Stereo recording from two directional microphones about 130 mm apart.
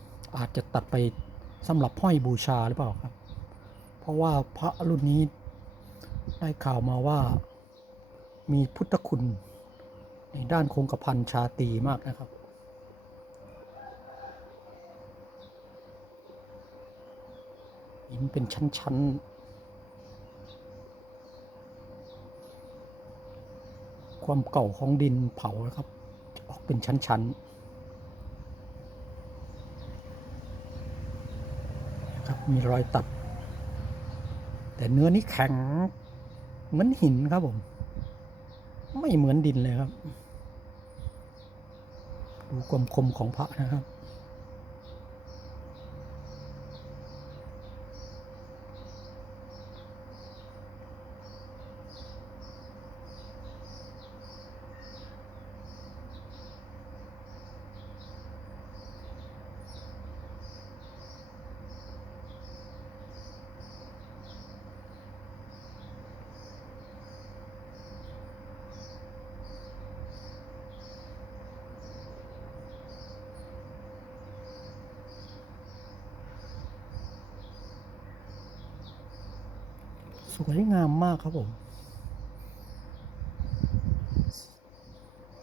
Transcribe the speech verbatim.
อาจจะตัดไปสำหรับห้อยบูชาหรือเปล่าครับเพราะว่าพระรุ่นนี้ได้ข่าวมาว่ามีพุทธคุณในด้านคงกระพันชาตรีมากนะครับหินเป็นชั้นๆความเก่าของดินเผานะครับออกเป็นชั้นๆครับมีรอยตัดแต่เนื้อนี้แข็งเหมือนหินครับผมไม่เหมือนดินเลยครับดูความคมของพระนะครับสวยงามมากครับผม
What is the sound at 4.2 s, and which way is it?
Speech, 25° right (ahead or behind).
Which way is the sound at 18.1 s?
30° right (ahead or behind).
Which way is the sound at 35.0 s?
25° right (ahead or behind).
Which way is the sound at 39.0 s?
25° right (ahead or behind).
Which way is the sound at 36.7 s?
25° right (ahead or behind).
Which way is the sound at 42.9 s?
25° right (ahead or behind).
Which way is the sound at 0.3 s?
30° right (ahead or behind).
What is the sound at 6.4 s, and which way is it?
Speech, 25° right (ahead or behind).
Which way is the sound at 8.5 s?
25° right (ahead or behind).